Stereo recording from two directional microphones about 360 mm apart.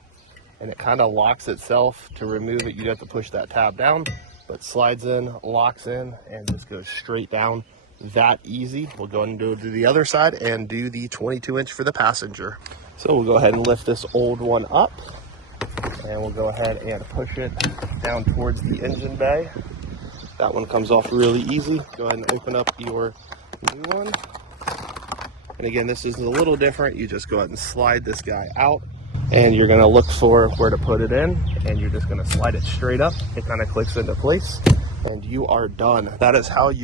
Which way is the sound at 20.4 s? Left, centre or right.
Centre.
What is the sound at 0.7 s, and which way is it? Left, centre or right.
Speech, centre.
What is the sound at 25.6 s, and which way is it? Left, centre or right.
Speech, centre.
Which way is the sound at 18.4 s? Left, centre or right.
Centre.